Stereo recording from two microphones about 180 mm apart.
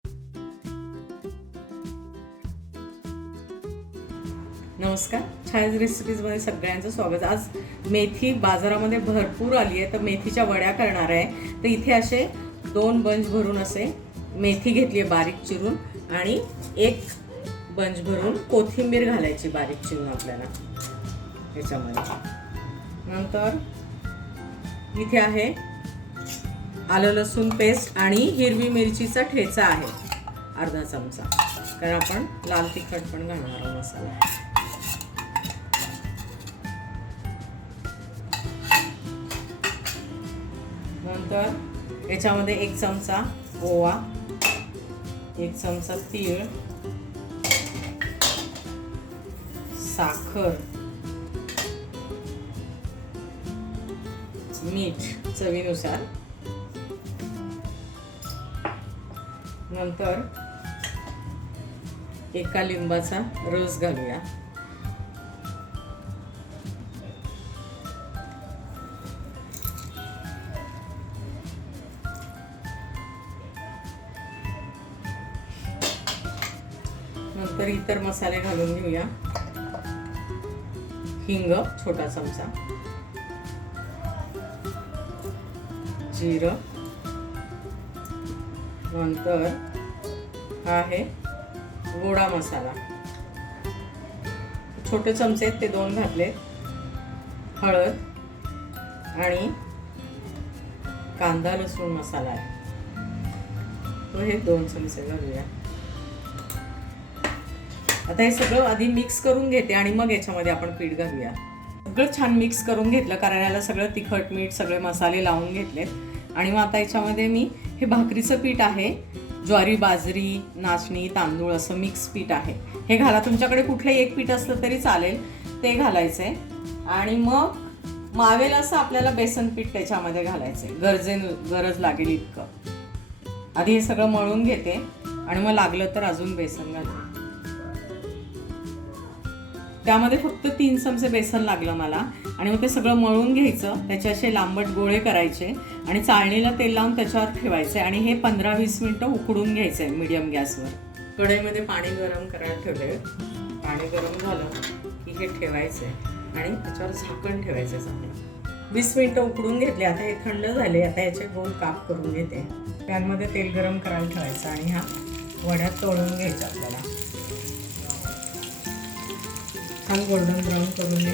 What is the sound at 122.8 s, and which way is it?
Speech, 40° right (ahead or behind).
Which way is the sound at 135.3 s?
40° right (ahead or behind).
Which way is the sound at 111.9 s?
40° right (ahead or behind).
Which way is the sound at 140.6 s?
40° right (ahead or behind).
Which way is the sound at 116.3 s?
45° right (ahead or behind).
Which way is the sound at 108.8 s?
50° right (ahead or behind).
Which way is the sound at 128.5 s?
35° right (ahead or behind).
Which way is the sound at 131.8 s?
40° right (ahead or behind).